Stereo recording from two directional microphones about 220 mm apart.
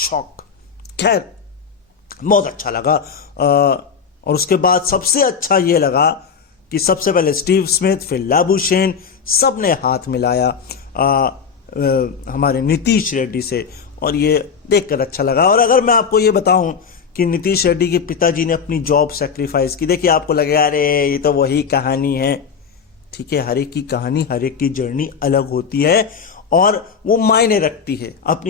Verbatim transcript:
शौक। खैर बहुत अच्छा लगा। आ, और उसके बाद सबसे अच्छा ये लगा कि सबसे पहले स्टीव स्मिथ, फिर लाबुशेन, सब ने हाथ मिलाया आ, आ, हमारे नीतीश रेड्डी से, और ये देखकर अच्छा लगा। और अगर मैं आपको ये बताऊं कि नीतीश रेड्डी के पिताजी ने अपनी जॉब सेक्रीफाइस की, देखिए आपको लगेगा अरे ये तो वही कहानी है। ठीक है, हर एक की कहानी, हर एक की जर्नी अलग होती है और वो मायने रखती है। अपनी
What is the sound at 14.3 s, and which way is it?
A man's voice, 45° left (ahead or behind).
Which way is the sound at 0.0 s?
40° left (ahead or behind).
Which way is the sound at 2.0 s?
40° left (ahead or behind).